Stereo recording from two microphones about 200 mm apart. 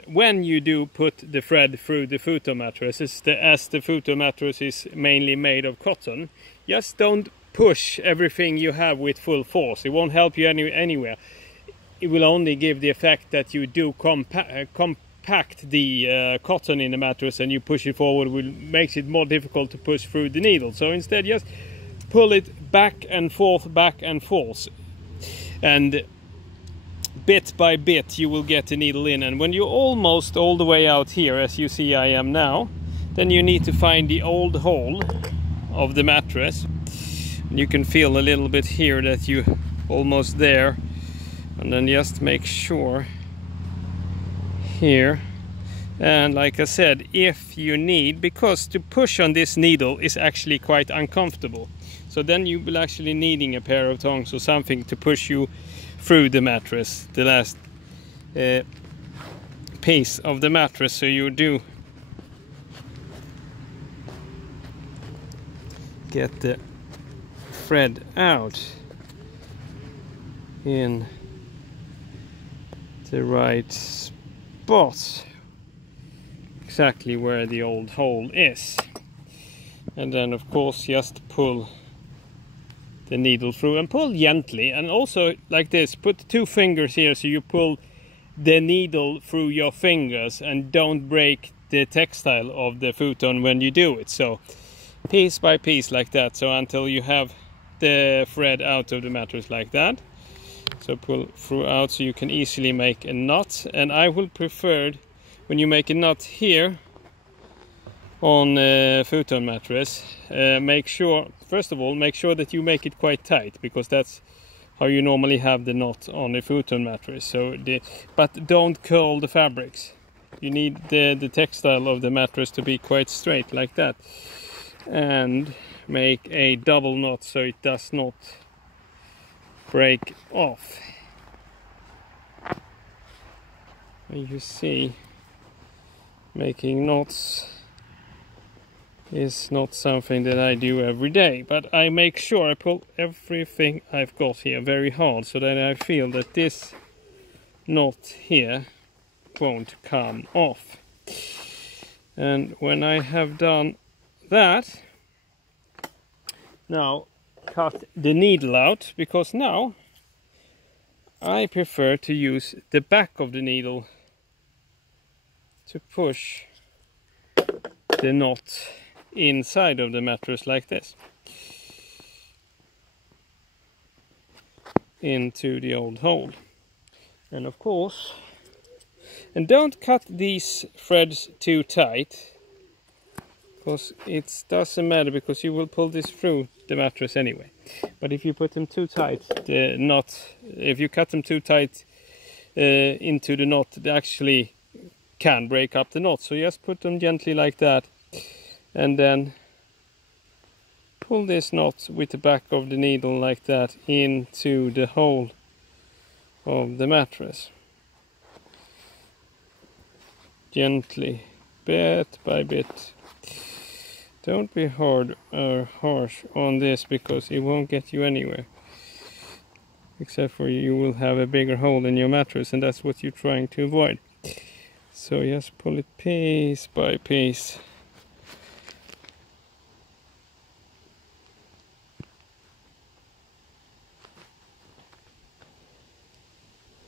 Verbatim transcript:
When you do put the thread through the futon mattress, as the, as the futon mattress is mainly made of cotton, just don't push everything you have with full force. It won't help you any, anywhere. It will only give the effect that you do compa compact the uh, cotton in the mattress, and you push it forward, will makes it more difficult to push through the needle. So instead, just pull it back and forth, back and forth, and bit by bit you will get the needle in. And when you're almost all the way out here, as you see I am now, then you need to find the old hole of the mattress. And you can feel a little bit here that you almost there, and then just make sure here. And like I said, if you need, because to push on this needle is actually quite uncomfortable, so then you will actually needing a pair of tongs or something to push you through the mattress, the last uh, piece of the mattress. So you do get the thread out in the right spot, exactly where the old hole is, and then of course just pull the needle through, and pull gently, and also like this, put two fingers here so you pull the needle through your fingers and don't break the textile of the futon when you do it. So piece by piece like that, so until you have the thread out of the mattress like that. So pull throughout so you can easily make a knot. And I will prefer when you make a knot here on a futon mattress, uh, make sure, first of all, make sure that you make it quite tight, because that's how you normally have the knot on a futon mattress. So the, but don't curl the fabrics. You need the, the textile of the mattress to be quite straight like that. And make a double knot so it does not break off. And you see, making knots is not something that I do every day, but I make sure I pull everything I've got here very hard, so that I feel that this knot here won't come off. And when I have done that, now cut the needle out, because now I prefer to use the back of the needle to push the knot inside of the mattress like this into the old hole. And of course, and don't cut these threads too tight, because it doesn't matter, because you will pull this through the mattress anyway. But if you put them too tight, the knot, if you cut them too tight uh, into the knot, they actually can break up the knot. So just put them gently like that, and then pull this knot with the back of the needle like that into the hole of the mattress. Gently, bit by bit. Don't be hard or harsh on this, because it won't get you anywhere. Except for you will have a bigger hole in your mattress, and that's what you're trying to avoid. So just pull it piece by piece.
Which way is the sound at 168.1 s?
55° left (ahead or behind).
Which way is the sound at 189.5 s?
45° left (ahead or behind).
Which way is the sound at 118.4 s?
45° left (ahead or behind).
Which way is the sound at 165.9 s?
45° left (ahead or behind).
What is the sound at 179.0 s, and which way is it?
Speech, 40° left (ahead or behind).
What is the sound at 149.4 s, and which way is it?
Rub, 55° left (ahead or behind).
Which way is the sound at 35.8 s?
30° left (ahead or behind).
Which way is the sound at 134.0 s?
55° left (ahead or behind).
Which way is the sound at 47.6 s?
50° left (ahead or behind).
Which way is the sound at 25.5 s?
40° left (ahead or behind).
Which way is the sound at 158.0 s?
50° left (ahead or behind).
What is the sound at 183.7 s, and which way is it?
Speech, 45° left (ahead or behind).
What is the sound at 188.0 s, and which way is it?
Speech, 40° left (ahead or behind).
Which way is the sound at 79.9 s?
35° left (ahead or behind).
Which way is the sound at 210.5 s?
40° left (ahead or behind).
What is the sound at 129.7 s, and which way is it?
Speech, 55° left (ahead or behind).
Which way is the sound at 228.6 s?
20° right (ahead or behind).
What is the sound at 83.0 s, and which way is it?
Speech, 40° left (ahead or behind).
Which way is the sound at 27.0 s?
30° left (ahead or behind).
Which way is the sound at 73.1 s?
55° left (ahead or behind).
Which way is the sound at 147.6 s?
55° left (ahead or behind).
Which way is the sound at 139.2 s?
40° left (ahead or behind).